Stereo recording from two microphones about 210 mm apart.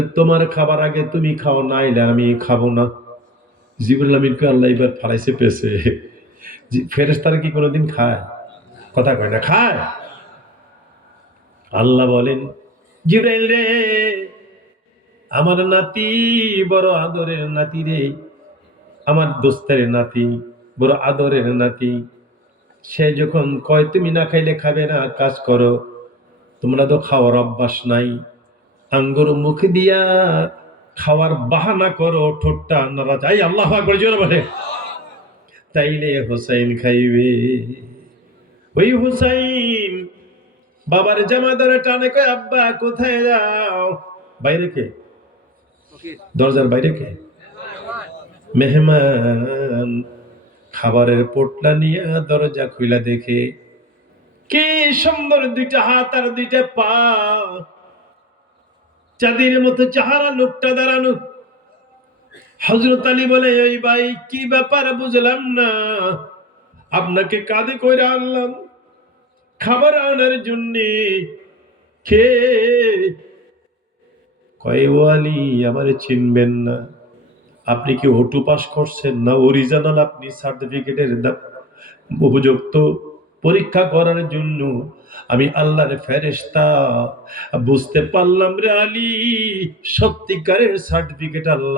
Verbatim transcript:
তোমার খাবার আগে তুমি খাও, নাইলে আমি খাবো না। জিবরিল আমিনকে আল্লাহ এবার ফালাইছে পেছে। ফেরেশতারা কি কোনোদিন খায়? কথা কয় না, খায়। আল্লাহ বলেন, জিবরাইল রে, আমার নাতি বড় আদরের নাতি রে, আমার দোস্তের নাতি, বড় আদরের নাতি। সে যখন কয় তুমি না খাইলে খাবে না, কাজ করো, তোমরা তো খাওয়ার অভ্যাস নাই, আঙ্গুর মুখ দিয়া খাওয়ার বাহানা করো, ঠোঁটটা নাড়া যায়, আল্লাহু আকবার জোরে বলে, তাইলে হুসাইন খাইবে। ওই হুসাইন বাবার জামা ধরে টানে কয়, আব্বা কোথায় যাও? বাইরে কে? দরজার বাইরে কে? মেহমান। খাবারের পোটলা নিয়ে দরজা খুইলা দেখে কি সুন্দর দুইটা হাত আর দুইটা পা, চাঁদের মতো চেহারা, লোকটা দাঁড়ানো। হযরত আলী বলে, ওই ভাই কি ব্যাপার বুঝলাম না, আপনাকে কাঁধে কইরা আনলাম খাবার আনার জন্য, কে? কয়, ও আলী আমারে চিনবেন না, আপনি কি ওটু পাস করছেন না অরিজিনাল? আপনি সার্টিফিকেটের উপযুক্ত পরীক্ষা করার জন্য আমি আল্লাহর ফেরেশতা। বুঝতে পারলাম রে আলী, সত্যিকারের সার্টিফিকেট আল্লাহ।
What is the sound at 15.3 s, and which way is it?
Mantra, 40° right (ahead or behind).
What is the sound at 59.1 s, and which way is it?
A man's voice, 45° right (ahead or behind).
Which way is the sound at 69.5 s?
40° right (ahead or behind).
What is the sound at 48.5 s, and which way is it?
A man's voice, 40° right (ahead or behind).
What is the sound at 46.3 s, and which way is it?
A man's voice, 40° right (ahead or behind).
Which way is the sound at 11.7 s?
45° right (ahead or behind).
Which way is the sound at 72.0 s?
40° right (ahead or behind).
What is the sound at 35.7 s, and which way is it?
Speech, 40° right (ahead or behind).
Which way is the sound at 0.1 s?
40° right (ahead or behind).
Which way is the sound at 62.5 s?
40° right (ahead or behind).